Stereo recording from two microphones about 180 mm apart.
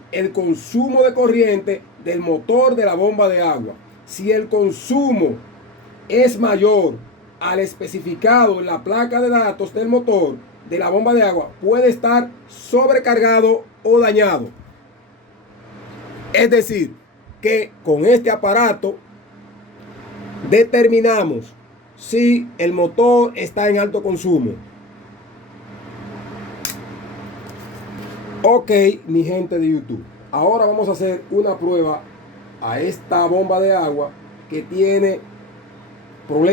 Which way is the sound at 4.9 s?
90° left.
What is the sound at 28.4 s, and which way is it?
A man's voice, 45° left (ahead or behind).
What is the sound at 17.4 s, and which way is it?
A man's voice, 40° left (ahead or behind).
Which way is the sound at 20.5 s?
40° left (ahead or behind).